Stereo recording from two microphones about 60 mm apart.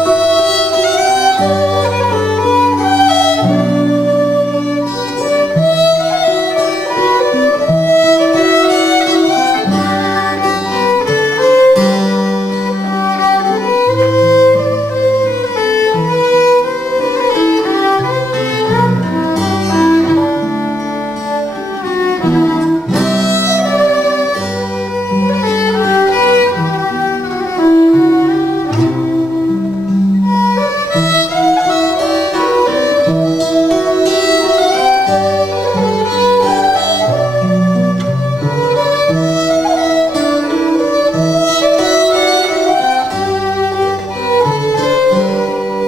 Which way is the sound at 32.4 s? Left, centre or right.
Centre.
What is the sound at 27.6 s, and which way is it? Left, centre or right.
Music, left.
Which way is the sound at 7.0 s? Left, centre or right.
Left.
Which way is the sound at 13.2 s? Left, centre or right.
Left.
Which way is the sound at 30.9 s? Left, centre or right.
Left.